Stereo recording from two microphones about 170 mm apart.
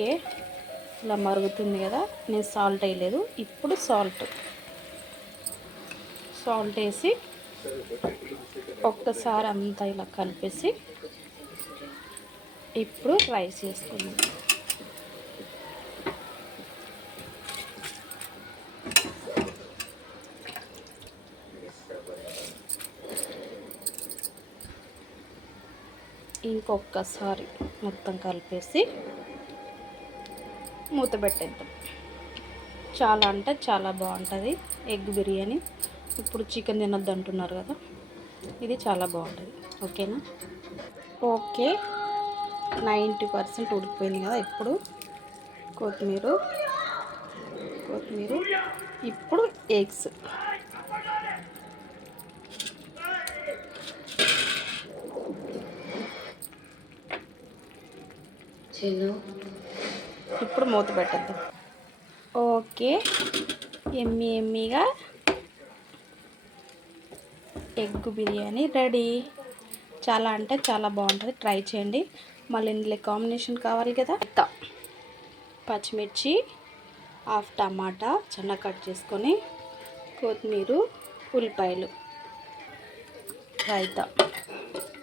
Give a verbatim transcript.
ఇలా మరుగుతుంది కదా, నేను సాల్ట్ వేయలేదు. ఇప్పుడు సాల్ట్ సాల్ట్ వేసి ఒక్కసారి అంతా ఇలా కలిపేసి ఇప్పుడు రైస్ వేసుకుందాం. ఇంకొకసారి మొత్తం కలిపేసి మూత పెట్టేద్దాం. చాలా అంటే చాలా బాగుంటుంది ఎగ్ బిర్యానీ. ఇప్పుడు చికెన్ తినొద్దు అంటున్నారు కదా, ఇది చాలా బాగుంటుంది. ఓకేనా? ఓకే, నైంటీ పర్సెంట్ ఉడికిపోయింది కదా. ఇప్పుడు కొత్తిమీర కొత్తిమీర ఇప్పుడు ఎగ్స్ ఇప్పుడు మూత పెట్టద్దాం. ఓకే, ఎమ్మి ఎమ్మిగా ఎగ్ బిర్యానీ రెడీ. చాలా అంటే చాలా బాగుంటుంది, ట్రై చేయండి. మళ్ళీ ఇందులో కాంబినేషన్ కావాలి కదా, పచ్చిమిర్చి, హాఫ్ టమాటా చిన్న కట్ చేసుకొని, కొత్తిమీర, ఉల్లిపాయలు, రైతా.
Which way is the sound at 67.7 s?
Centre (ahead or behind).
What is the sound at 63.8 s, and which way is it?
Speech, 5° right (ahead or behind).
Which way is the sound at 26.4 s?
5° right (ahead or behind).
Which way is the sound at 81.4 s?
5° right (ahead or behind).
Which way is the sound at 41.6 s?
Centre (ahead or behind).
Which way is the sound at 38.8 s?
Centre (ahead or behind).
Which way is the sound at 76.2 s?
5° right (ahead or behind).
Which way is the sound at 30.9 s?
Centre (ahead or behind).